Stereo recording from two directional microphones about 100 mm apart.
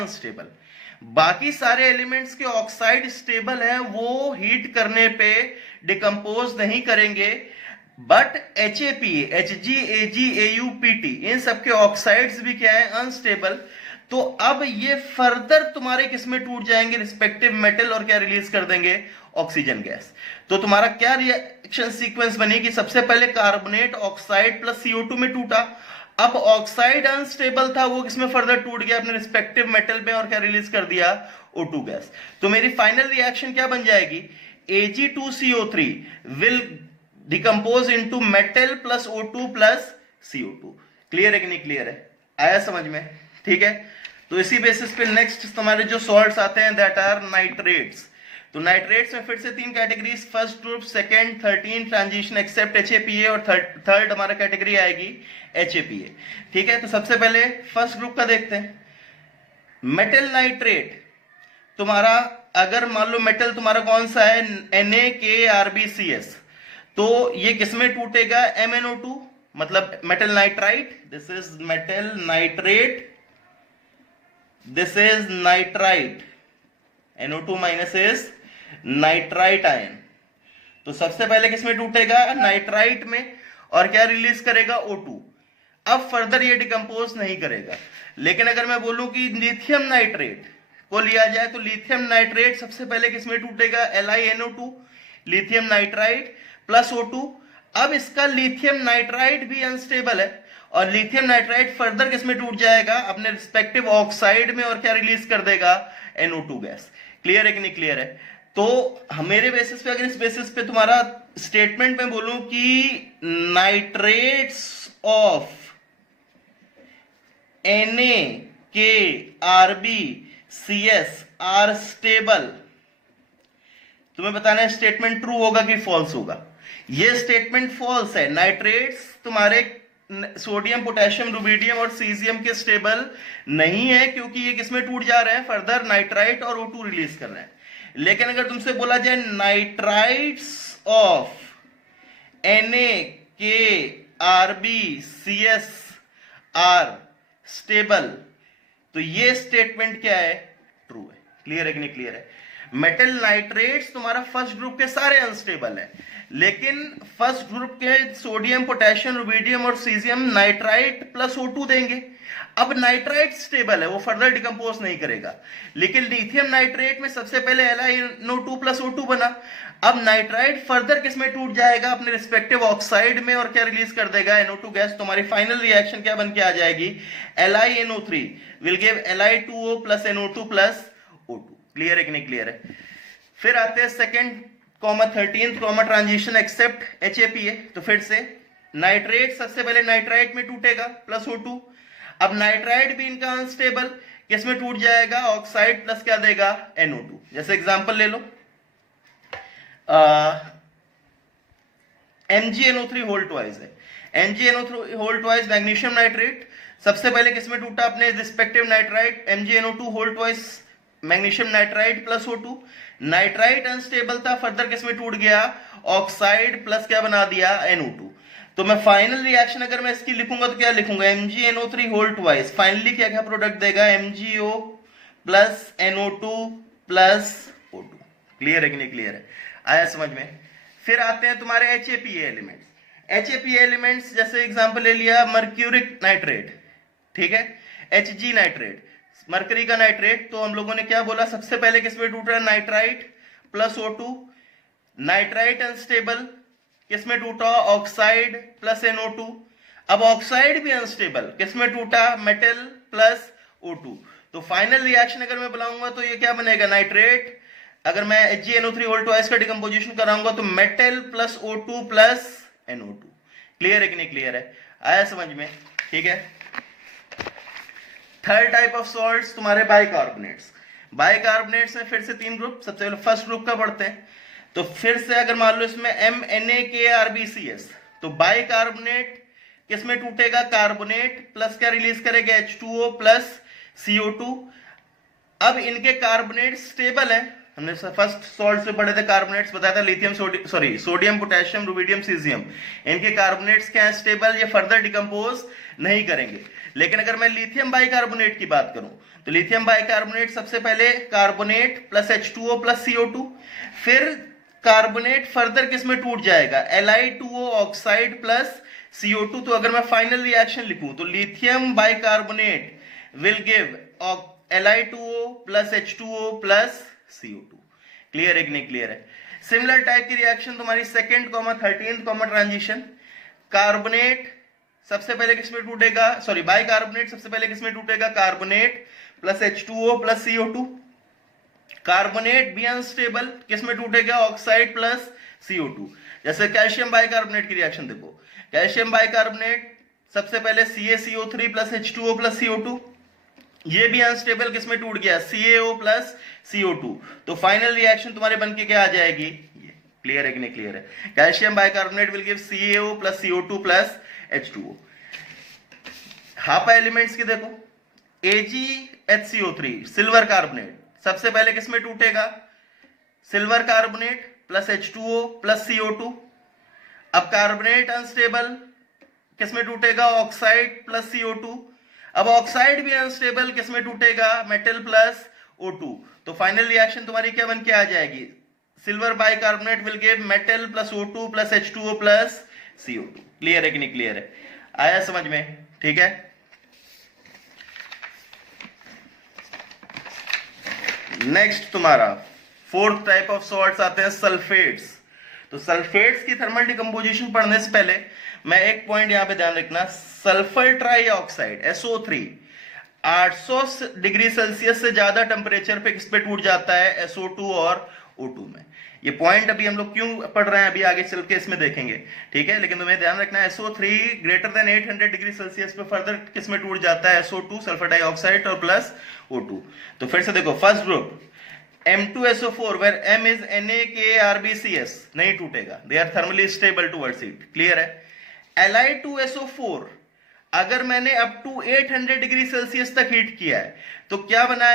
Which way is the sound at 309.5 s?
40° left (ahead or behind).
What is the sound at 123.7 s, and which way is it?
A man's voice, 75° left (ahead or behind).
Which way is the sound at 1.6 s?
35° left (ahead or behind).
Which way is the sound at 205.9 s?
40° left (ahead or behind).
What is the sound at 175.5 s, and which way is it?
A man's voice, 50° left (ahead or behind).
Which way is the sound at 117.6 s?
60° left (ahead or behind).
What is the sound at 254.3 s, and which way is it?
A man's voice, 45° left (ahead or behind).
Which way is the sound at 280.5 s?
40° left (ahead or behind).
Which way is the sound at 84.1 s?
40° left (ahead or behind).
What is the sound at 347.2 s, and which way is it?
Speech, 55° left (ahead or behind).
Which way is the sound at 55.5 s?
60° left (ahead or behind).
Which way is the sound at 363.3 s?
35° left (ahead or behind).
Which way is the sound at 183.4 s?
40° left (ahead or behind).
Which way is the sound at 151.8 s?
40° left (ahead or behind).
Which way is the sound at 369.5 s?
35° left (ahead or behind).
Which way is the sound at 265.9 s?
55° left (ahead or behind).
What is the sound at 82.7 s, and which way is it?
Speech, 45° left (ahead or behind).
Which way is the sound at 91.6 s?
50° left (ahead or behind).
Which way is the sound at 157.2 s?
45° left (ahead or behind).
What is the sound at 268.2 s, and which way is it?
A man's voice, 30° left (ahead or behind).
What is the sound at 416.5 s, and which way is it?
A man's voice, 35° left (ahead or behind).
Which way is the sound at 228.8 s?
35° left (ahead or behind).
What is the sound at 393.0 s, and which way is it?
Speech, 30° left (ahead or behind).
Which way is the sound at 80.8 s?
85° left.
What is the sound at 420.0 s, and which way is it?
A man's voice, 50° left (ahead or behind).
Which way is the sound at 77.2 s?
65° left (ahead or behind).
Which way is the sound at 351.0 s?
40° left (ahead or behind).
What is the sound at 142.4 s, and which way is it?
A man's voice, 60° left (ahead or behind).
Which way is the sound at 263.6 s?
40° left (ahead or behind).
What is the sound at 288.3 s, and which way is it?
Speech, 25° left (ahead or behind).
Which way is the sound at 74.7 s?
60° left (ahead or behind).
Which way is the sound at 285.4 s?
45° left (ahead or behind).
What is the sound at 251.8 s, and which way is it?
A man's voice, 45° left (ahead or behind).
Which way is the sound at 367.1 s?
35° left (ahead or behind).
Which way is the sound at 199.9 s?
45° left (ahead or behind).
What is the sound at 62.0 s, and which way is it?
Speech, 50° left (ahead or behind).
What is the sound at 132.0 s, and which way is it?
A man's voice, 40° left (ahead or behind).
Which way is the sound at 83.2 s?
35° left (ahead or behind).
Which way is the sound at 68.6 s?
50° left (ahead or behind).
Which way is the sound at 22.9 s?
45° left (ahead or behind).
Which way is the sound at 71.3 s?
80° left.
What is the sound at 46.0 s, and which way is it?
Speech, 50° left (ahead or behind).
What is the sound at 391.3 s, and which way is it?
Speech, 40° left (ahead or behind).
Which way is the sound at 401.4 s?
35° left (ahead or behind).